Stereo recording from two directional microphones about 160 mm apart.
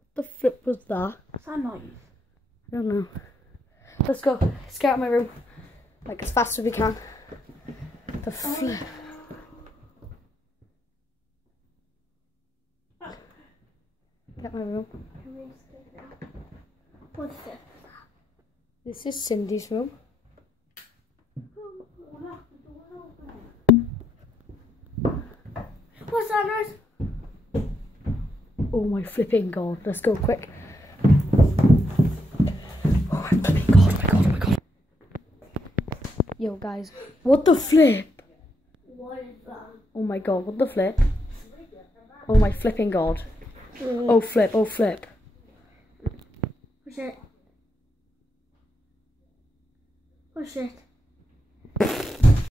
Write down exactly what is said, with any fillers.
What the flip was that? What's that noise? I don't know. Let's go. Let's get out of my room. Like as fast as we can. The feet. Get my room. What's this? This is Cindy's room. What's that noise? Oh my flipping god. Let's go quick. Oh my flipping god, oh my god, oh my god. Yo guys, what the flip? What is that? Oh my god, what the flip? Oh my flipping god. Oh flip, oh flip. What's it? What's it?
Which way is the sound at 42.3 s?
15° left (ahead or behind).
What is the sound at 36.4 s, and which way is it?
A woman's voice, centre (ahead or behind).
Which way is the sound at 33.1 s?
15° left (ahead or behind).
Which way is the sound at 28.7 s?
15° left (ahead or behind).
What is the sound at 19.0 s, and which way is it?
Speech, 25° left (ahead or behind).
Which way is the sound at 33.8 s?
5° right (ahead or behind).